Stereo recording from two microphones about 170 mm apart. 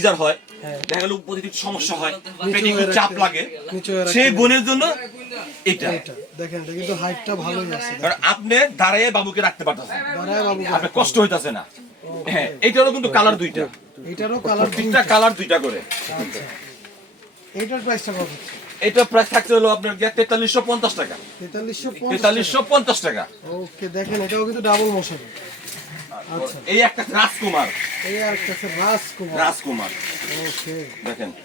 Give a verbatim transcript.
হয়, দেখা গেল প্রতিটি সমস্যা হয়, পেটে একটু চাপ লাগে, সেই বোনের জন্য এটা দেখেন, এটা কিন্তু হাইটটা ভালোই আছে। কারণ আপনি দাঁড়ায় বাবুকে রাখতে পারতেছেন, দাঁড়ায় বাবু আপনার কষ্ট হইতাছে না। হ্যাঁ, এটারও কিন্তু কালার দুইটা, এটারও কালার দুইটা, কালার দুইটা করে। আচ্ছা, এটার প্রাইসটা কত? এটা প্রাইস থাকছে হলো আপনার তেতাল্লিশশো পঞ্চাশ টাকা। তেতাল্লিশশো পঞ্চাশ টাকা। ওকে, দেখেন এটাও কিন্তু ডাবল মোশন। আচ্ছা, এই একটা রাজকুমার, এই আরেকটা রাজকুমার, রাজকুমার। ওকে, দেখেন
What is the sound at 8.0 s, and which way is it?
A man's voice, 20° left (ahead or behind).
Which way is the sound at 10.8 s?
15° left (ahead or behind).